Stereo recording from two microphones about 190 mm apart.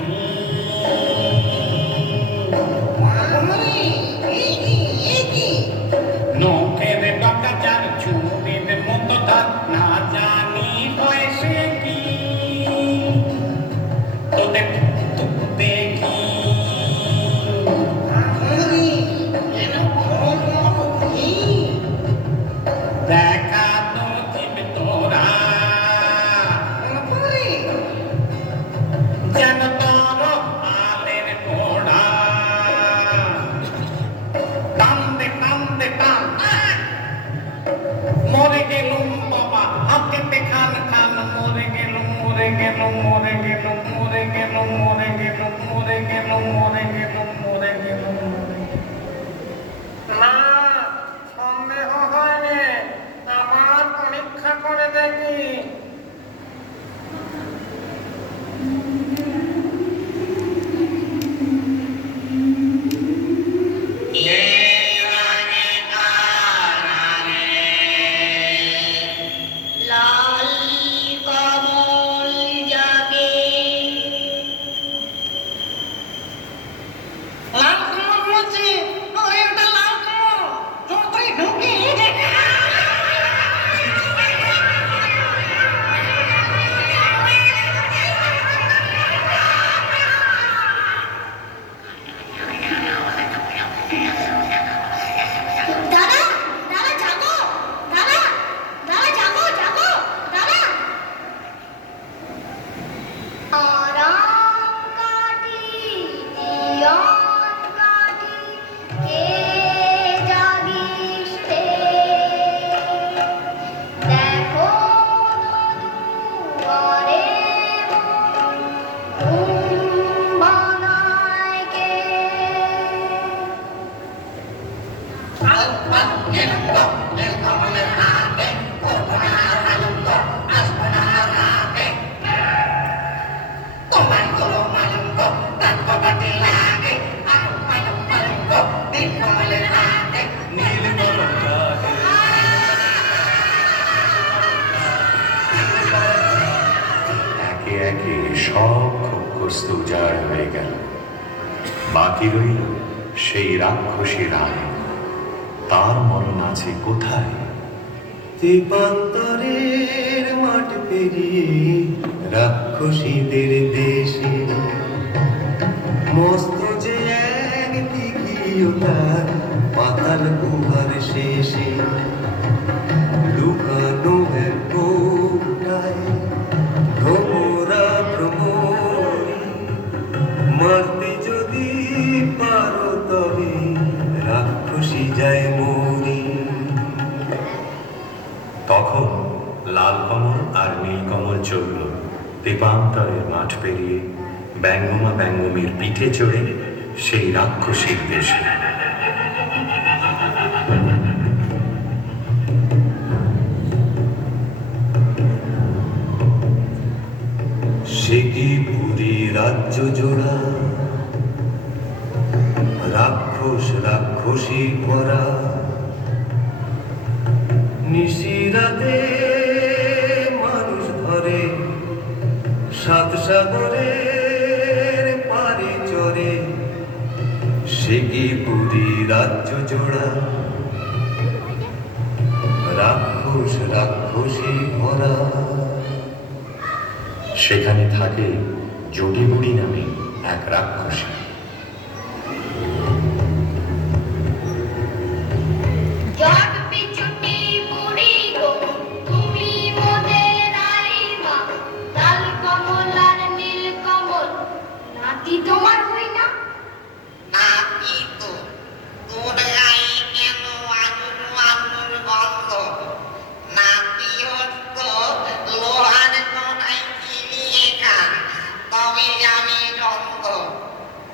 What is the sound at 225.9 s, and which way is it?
Music, 45° left (ahead or behind).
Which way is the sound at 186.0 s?
50° left (ahead or behind).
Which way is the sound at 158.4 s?
45° left (ahead or behind).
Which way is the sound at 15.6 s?
50° left (ahead or behind).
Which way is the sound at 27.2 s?
50° left (ahead or behind).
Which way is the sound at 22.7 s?
50° left (ahead or behind).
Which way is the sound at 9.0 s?
45° left (ahead or behind).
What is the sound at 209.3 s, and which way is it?
A man's voice, 40° left (ahead or behind).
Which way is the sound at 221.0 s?
45° left (ahead or behind).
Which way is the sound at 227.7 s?
45° left (ahead or behind).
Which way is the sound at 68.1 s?
40° left (ahead or behind).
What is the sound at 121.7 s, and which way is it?
Child singing, 40° left (ahead or behind).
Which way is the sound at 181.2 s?
45° left (ahead or behind).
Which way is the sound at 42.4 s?
45° left (ahead or behind).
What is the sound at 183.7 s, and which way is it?
Music, 45° left (ahead or behind).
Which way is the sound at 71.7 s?
35° left (ahead or behind).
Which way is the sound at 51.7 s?
50° left (ahead or behind).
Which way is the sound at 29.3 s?
50° left (ahead or behind).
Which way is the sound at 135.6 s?
50° left (ahead or behind).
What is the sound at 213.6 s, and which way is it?
A man's voice, 40° left (ahead or behind).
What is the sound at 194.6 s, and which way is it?
A man's voice, 45° left (ahead or behind).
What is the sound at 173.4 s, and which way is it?
Music, 50° left (ahead or behind).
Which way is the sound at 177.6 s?
50° left (ahead or behind).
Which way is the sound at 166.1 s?
50° left (ahead or behind).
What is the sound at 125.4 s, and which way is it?
Music, 50° left (ahead or behind).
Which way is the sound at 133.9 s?
45° left (ahead or behind).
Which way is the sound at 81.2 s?
35° left (ahead or behind).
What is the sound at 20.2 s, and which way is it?
Music, 50° left (ahead or behind).